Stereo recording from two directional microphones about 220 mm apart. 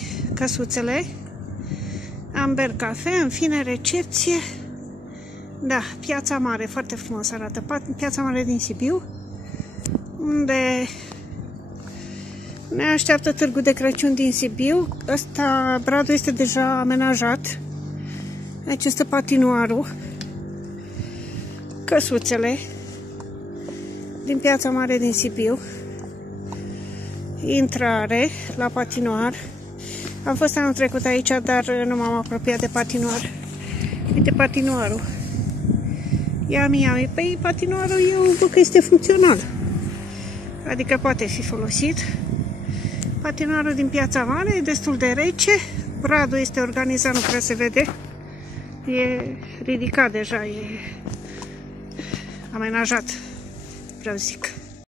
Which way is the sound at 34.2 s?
5° right (ahead or behind).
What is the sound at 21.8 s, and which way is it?
Speech, 5° left (ahead or behind).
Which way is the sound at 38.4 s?
35° left (ahead or behind).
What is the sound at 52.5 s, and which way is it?
Speech, centre (ahead or behind).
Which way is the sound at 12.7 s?
5° left (ahead or behind).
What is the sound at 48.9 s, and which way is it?
Speech, 5° right (ahead or behind).